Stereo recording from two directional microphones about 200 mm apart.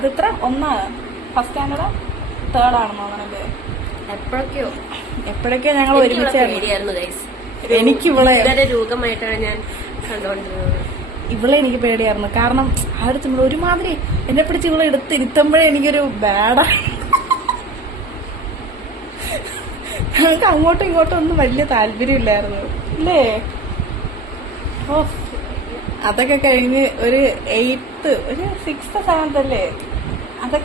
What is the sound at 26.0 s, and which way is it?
A woman's voice, 20° right (ahead or behind).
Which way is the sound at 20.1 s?
20° right (ahead or behind).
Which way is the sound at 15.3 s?
15° right (ahead or behind).